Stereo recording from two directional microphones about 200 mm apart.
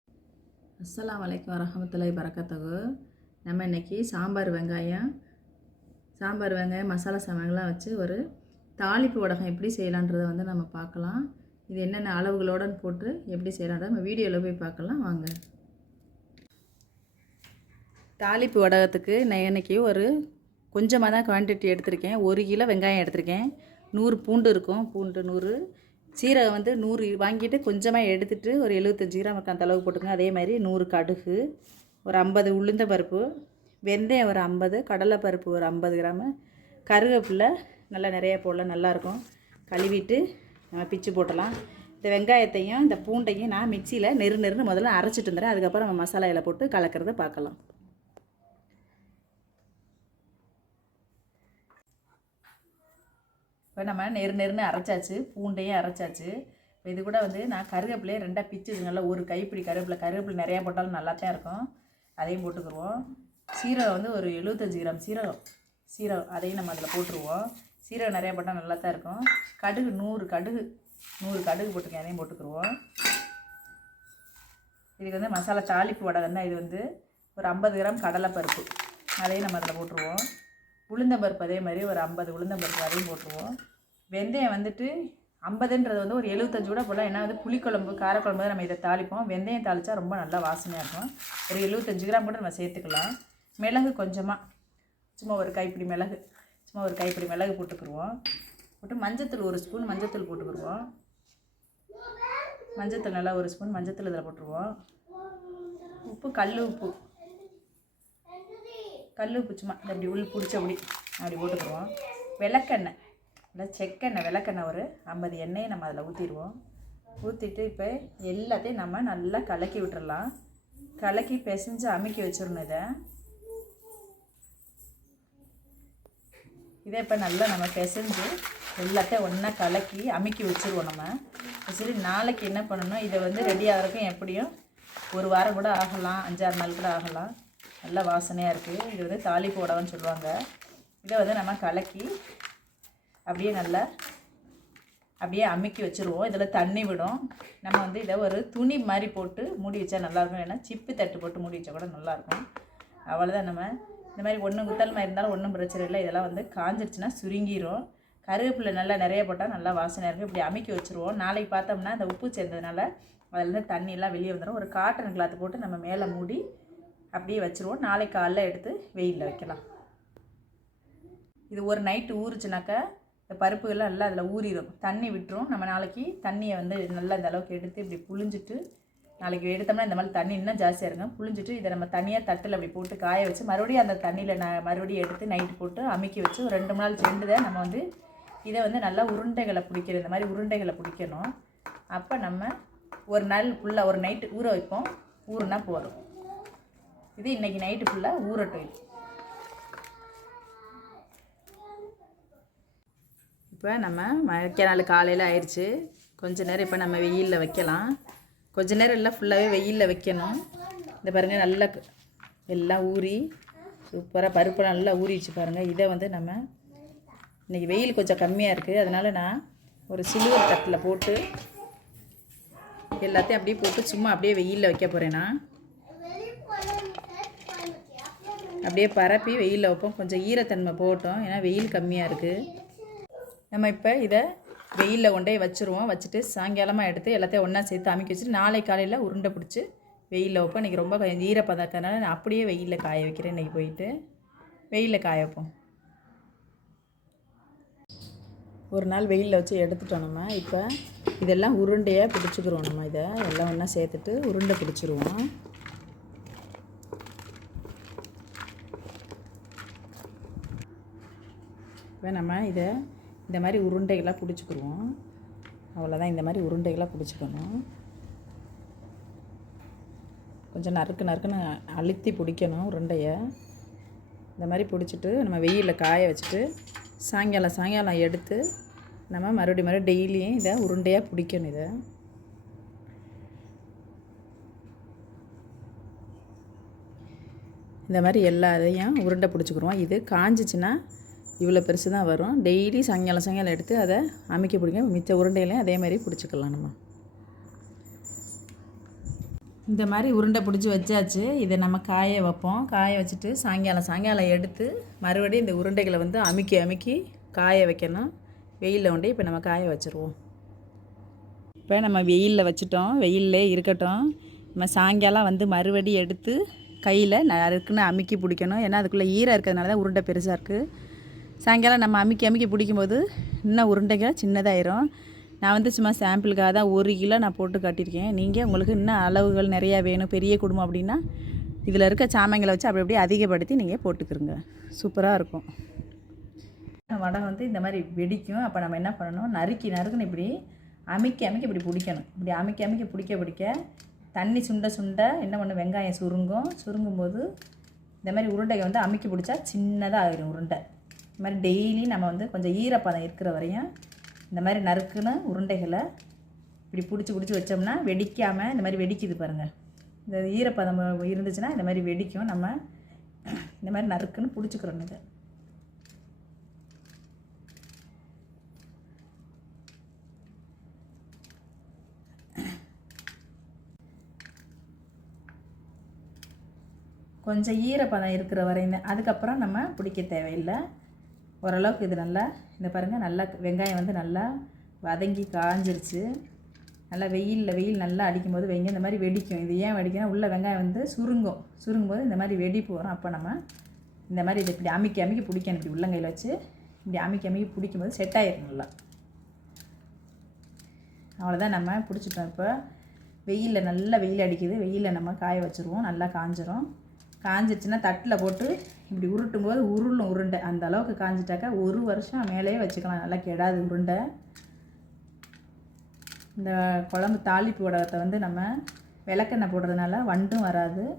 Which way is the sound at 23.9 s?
50° right (ahead or behind).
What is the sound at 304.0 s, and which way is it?
Speech, 55° left (ahead or behind).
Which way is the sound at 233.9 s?
45° left (ahead or behind).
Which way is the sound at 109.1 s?
5° right (ahead or behind).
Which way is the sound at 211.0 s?
40° left (ahead or behind).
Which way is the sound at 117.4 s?
15° right (ahead or behind).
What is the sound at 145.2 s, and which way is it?
Speech, 5° right (ahead or behind).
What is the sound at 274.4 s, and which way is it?
A woman's voice, 40° left (ahead or behind).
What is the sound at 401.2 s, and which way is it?
Speech, 15° right (ahead or behind).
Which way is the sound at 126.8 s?
Centre (ahead or behind).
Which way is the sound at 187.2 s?
10° right (ahead or behind).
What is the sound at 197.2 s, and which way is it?
A woman's voice, 10° right (ahead or behind).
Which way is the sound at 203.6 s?
60° left (ahead or behind).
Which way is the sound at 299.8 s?
25° left (ahead or behind).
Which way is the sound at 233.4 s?
45° left (ahead or behind).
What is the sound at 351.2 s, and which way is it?
Speech, 15° right (ahead or behind).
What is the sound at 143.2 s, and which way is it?
Speech, 5° right (ahead or behind).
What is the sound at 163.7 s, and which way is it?
A woman's voice, 5° right (ahead or behind).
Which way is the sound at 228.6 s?
45° left (ahead or behind).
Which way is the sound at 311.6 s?
30° right (ahead or behind).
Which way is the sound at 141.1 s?
5° right (ahead or behind).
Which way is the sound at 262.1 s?
50° left (ahead or behind).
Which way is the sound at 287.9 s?
50° left (ahead or behind).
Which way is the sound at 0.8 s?
15° right (ahead or behind).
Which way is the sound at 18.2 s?
45° right (ahead or behind).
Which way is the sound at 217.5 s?
40° left (ahead or behind).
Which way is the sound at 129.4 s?
Centre (ahead or behind).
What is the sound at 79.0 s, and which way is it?
Speech, centre (ahead or behind).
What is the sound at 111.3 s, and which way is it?
A woman's voice, 5° right (ahead or behind).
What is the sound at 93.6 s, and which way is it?
A woman's voice, 5° right (ahead or behind).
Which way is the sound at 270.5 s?
40° left (ahead or behind).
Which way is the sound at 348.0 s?
15° right (ahead or behind).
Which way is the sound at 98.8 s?
10° right (ahead or behind).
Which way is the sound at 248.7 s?
30° left (ahead or behind).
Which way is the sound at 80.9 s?
10° right (ahead or behind).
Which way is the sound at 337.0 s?
5° right (ahead or behind).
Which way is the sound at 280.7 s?
45° left (ahead or behind).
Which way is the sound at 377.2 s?
10° right (ahead or behind).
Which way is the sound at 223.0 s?
50° left (ahead or behind).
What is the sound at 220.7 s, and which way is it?
Speech, 40° left (ahead or behind).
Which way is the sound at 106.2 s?
5° right (ahead or behind).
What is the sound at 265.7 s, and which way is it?
A woman's voice, 40° left (ahead or behind).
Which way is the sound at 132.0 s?
5° right (ahead or behind).